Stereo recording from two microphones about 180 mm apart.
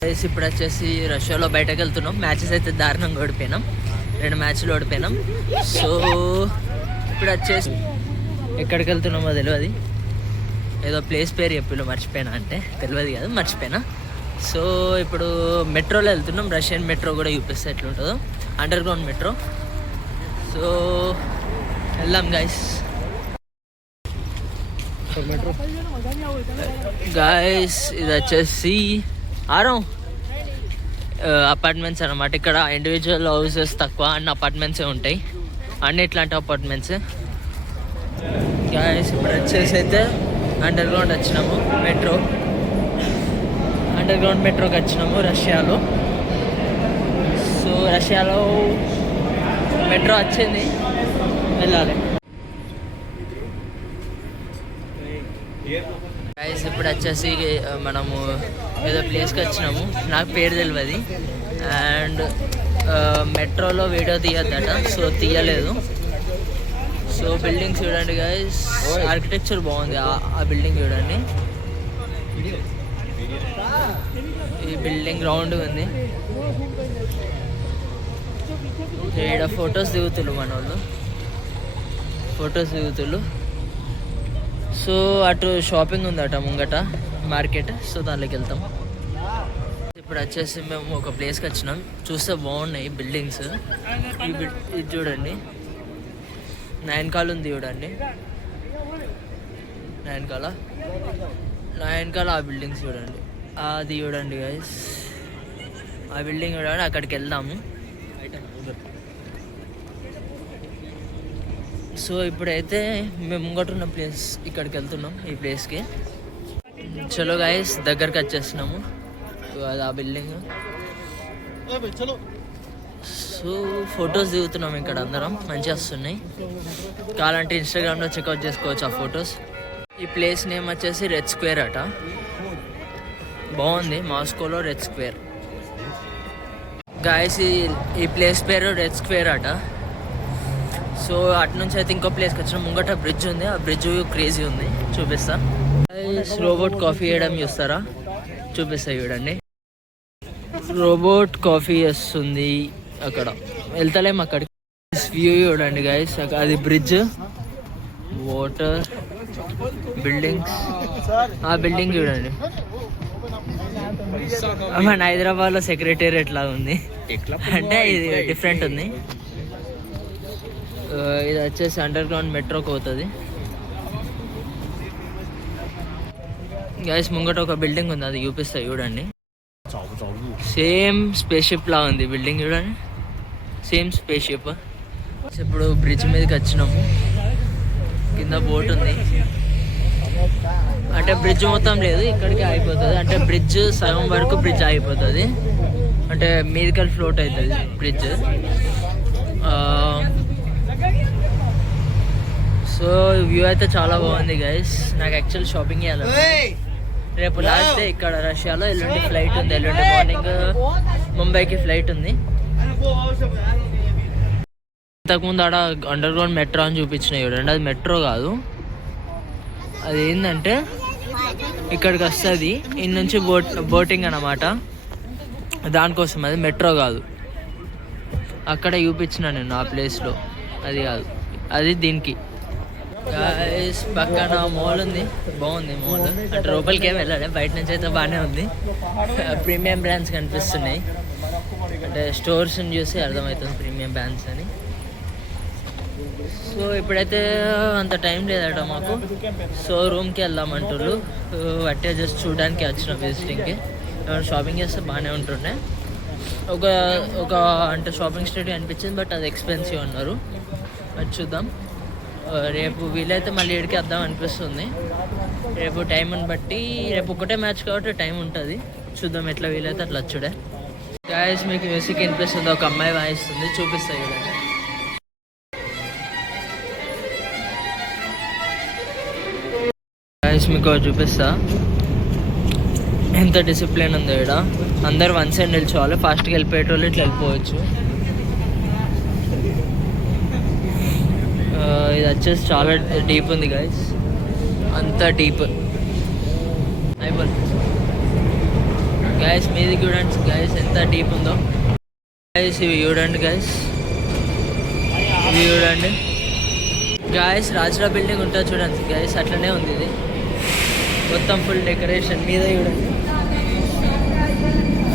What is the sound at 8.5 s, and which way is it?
Speech, 10° left (ahead or behind).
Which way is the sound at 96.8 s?
5° left (ahead or behind).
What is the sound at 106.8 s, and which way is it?
Speech, 5° left (ahead or behind).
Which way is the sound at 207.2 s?
5° left (ahead or behind).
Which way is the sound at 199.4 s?
5° left (ahead or behind).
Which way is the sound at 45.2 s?
10° left (ahead or behind).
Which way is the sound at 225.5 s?
10° right (ahead or behind).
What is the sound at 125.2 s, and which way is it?
Speech, centre (ahead or behind).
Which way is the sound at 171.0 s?
25° right (ahead or behind).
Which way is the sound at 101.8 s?
Centre (ahead or behind).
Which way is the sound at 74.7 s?
5° right (ahead or behind).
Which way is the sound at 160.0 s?
15° left (ahead or behind).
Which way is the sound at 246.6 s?
10° left (ahead or behind).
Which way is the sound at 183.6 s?
5° left (ahead or behind).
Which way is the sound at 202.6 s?
20° left (ahead or behind).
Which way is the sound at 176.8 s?
Centre (ahead or behind).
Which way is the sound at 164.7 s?
Centre (ahead or behind).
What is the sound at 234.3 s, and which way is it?
Speech, 10° right (ahead or behind).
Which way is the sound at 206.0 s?
85° left.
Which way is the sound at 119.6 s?
25° right (ahead or behind).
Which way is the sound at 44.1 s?
5° left (ahead or behind).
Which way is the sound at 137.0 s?
10° left (ahead or behind).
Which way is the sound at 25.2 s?
60° right (ahead or behind).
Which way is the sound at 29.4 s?
15° left (ahead or behind).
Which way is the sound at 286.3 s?
10° left (ahead or behind).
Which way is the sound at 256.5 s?
5° left (ahead or behind).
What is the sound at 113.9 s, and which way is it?
Speech, 15° right (ahead or behind).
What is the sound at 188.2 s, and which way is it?
Speech, 5° right (ahead or behind).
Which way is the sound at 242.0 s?
10° left (ahead or behind).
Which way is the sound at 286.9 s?
35° left (ahead or behind).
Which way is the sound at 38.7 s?
Centre (ahead or behind).